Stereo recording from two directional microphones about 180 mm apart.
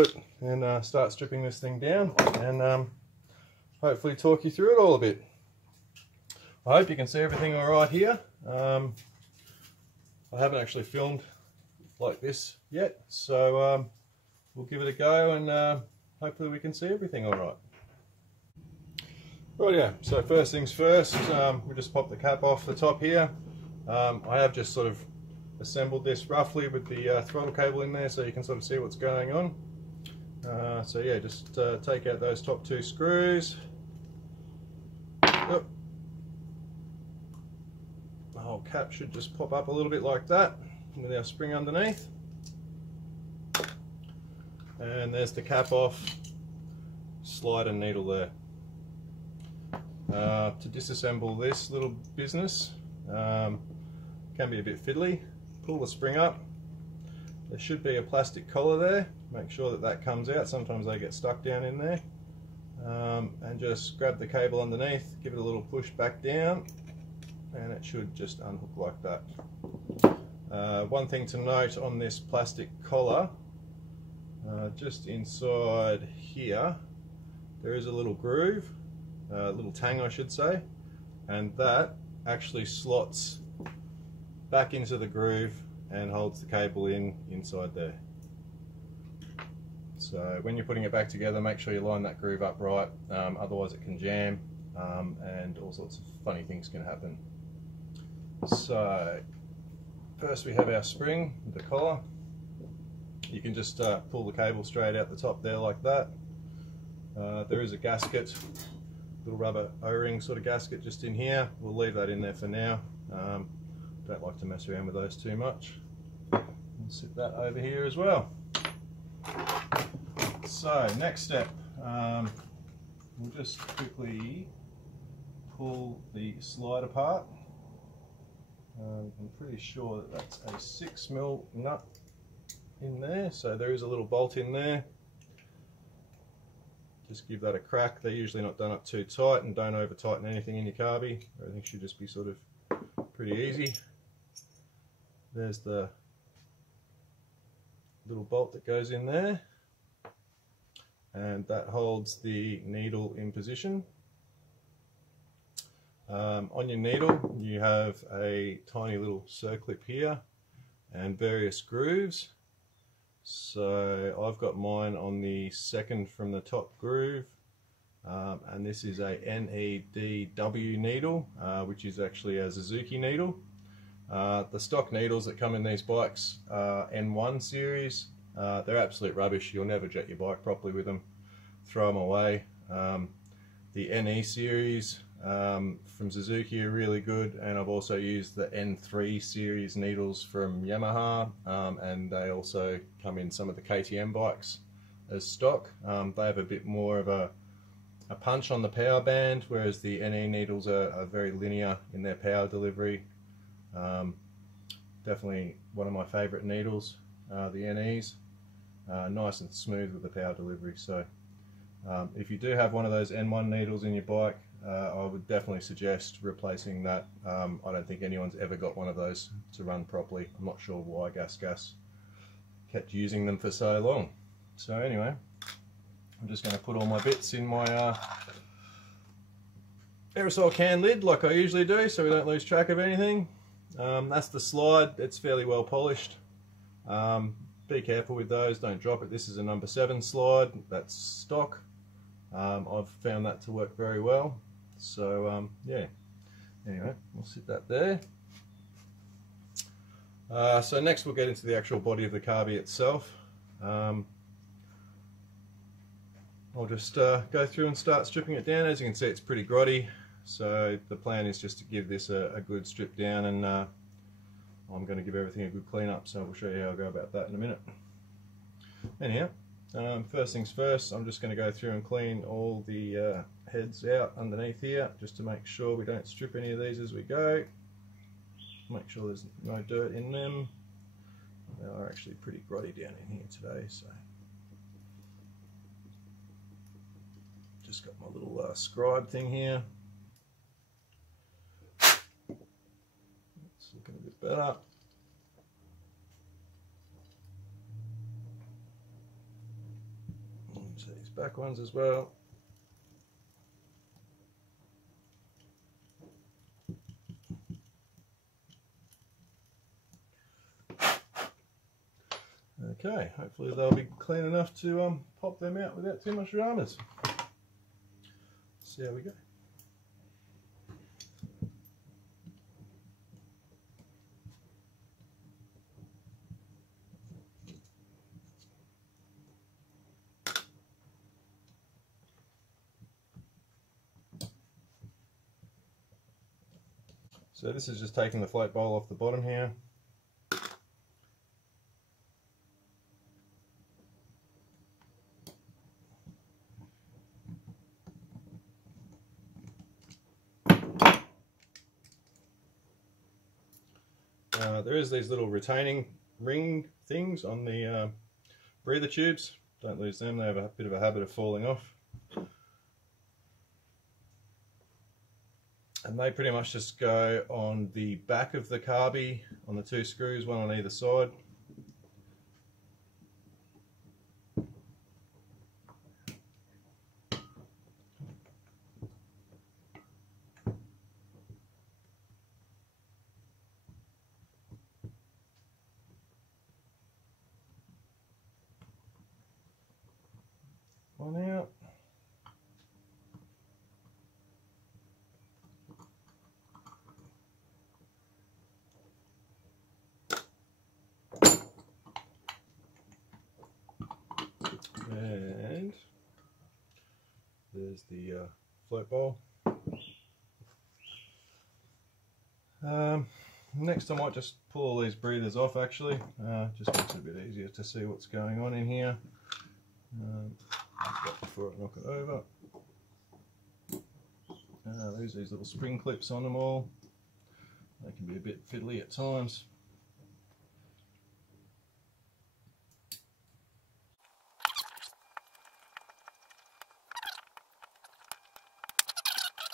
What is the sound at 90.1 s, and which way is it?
Speech, 30° right (ahead or behind).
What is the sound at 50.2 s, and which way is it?
Speech, 30° right (ahead or behind).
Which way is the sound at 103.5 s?
30° right (ahead or behind).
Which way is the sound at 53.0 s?
30° right (ahead or behind).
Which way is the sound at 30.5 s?
30° right (ahead or behind).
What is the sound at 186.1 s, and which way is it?
Speech, 35° right (ahead or behind).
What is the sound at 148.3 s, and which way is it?
Speech, 35° right (ahead or behind).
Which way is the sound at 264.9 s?
35° right (ahead or behind).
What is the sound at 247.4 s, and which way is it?
Speech, 30° right (ahead or behind).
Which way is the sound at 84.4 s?
35° right (ahead or behind).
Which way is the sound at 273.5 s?
30° right (ahead or behind).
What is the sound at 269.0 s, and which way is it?
Speech, 30° right (ahead or behind).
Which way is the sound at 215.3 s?
30° right (ahead or behind).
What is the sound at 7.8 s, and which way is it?
Speech, 35° right (ahead or behind).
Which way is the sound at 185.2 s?
30° right (ahead or behind).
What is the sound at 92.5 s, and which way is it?
Speech, 30° right (ahead or behind).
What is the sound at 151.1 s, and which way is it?
Speech, 30° right (ahead or behind).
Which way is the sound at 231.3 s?
35° right (ahead or behind).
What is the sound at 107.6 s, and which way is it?
Speech, 30° right (ahead or behind).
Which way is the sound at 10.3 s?
45° right (ahead or behind).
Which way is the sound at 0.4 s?
30° right (ahead or behind).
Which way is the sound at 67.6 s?
30° right (ahead or behind).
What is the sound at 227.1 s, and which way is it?
Speech, 25° right (ahead or behind).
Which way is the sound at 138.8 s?
30° right (ahead or behind).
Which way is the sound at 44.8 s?
35° right (ahead or behind).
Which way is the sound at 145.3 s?
35° right (ahead or behind).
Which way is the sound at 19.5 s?
35° right (ahead or behind).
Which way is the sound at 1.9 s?
10° right (ahead or behind).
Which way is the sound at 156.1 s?
30° right (ahead or behind).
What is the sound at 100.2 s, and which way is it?
Speech, 30° right (ahead or behind).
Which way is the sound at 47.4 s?
40° right (ahead or behind).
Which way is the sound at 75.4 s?
35° right (ahead or behind).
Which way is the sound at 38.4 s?
35° right (ahead or behind).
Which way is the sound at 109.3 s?
30° right (ahead or behind).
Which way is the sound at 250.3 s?
35° right (ahead or behind).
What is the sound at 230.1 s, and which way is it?
Speech, 35° right (ahead or behind).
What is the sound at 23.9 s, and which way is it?
Speech, 35° right (ahead or behind).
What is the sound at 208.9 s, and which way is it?
Speech, 35° right (ahead or behind).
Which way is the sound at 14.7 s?
30° right (ahead or behind).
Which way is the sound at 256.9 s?
30° right (ahead or behind).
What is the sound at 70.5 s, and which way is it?
Speech, 35° right (ahead or behind).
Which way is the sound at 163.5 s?
35° right (ahead or behind).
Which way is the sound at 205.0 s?
30° right (ahead or behind).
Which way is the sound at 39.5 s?
30° right (ahead or behind).